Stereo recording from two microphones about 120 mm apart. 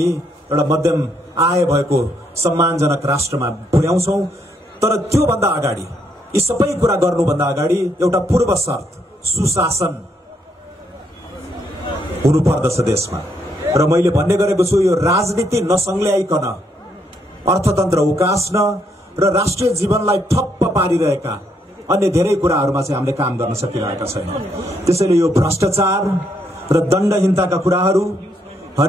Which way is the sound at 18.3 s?
60° right (ahead or behind).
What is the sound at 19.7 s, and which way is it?
A man's voice, 25° right (ahead or behind).